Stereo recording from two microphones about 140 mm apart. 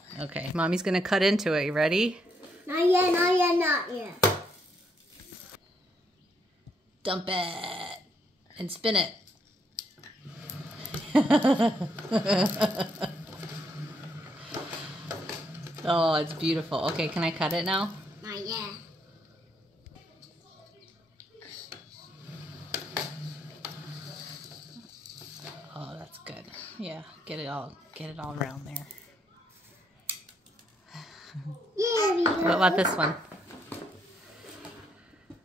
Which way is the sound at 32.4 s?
5° right (ahead or behind).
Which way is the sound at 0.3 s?
10° right (ahead or behind).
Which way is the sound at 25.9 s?
10° right (ahead or behind).